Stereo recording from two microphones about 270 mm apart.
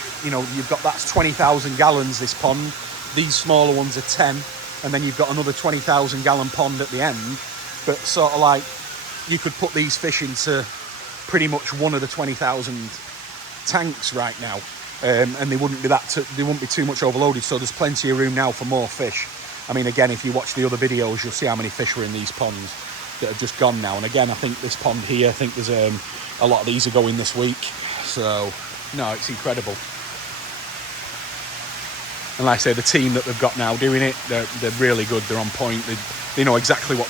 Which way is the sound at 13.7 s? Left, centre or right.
Centre.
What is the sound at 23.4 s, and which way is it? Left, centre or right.
Speech, centre.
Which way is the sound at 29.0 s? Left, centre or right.
Centre.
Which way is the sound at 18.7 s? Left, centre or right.
Centre.